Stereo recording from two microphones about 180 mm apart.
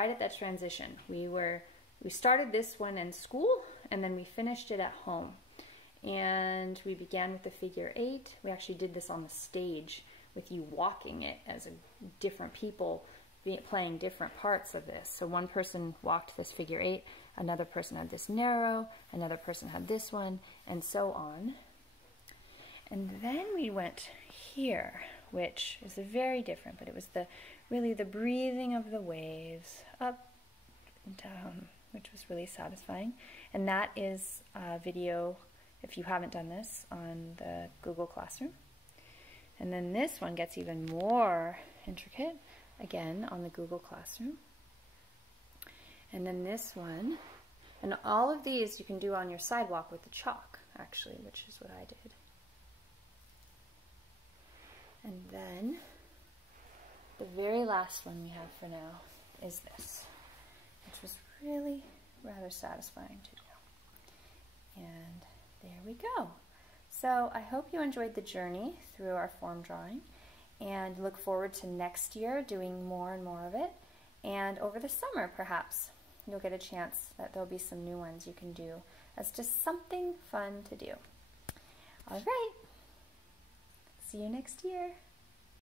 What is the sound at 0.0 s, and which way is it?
Speech, 35° left (ahead or behind).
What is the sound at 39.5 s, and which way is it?
Speech, 5° left (ahead or behind).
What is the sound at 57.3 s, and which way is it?
Speech, 25° right (ahead or behind).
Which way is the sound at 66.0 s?
5° right (ahead or behind).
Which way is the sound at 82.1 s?
Centre (ahead or behind).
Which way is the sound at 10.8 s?
30° left (ahead or behind).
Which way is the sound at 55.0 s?
15° right (ahead or behind).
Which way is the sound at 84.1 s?
5° right (ahead or behind).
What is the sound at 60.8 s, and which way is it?
Speech, 10° right (ahead or behind).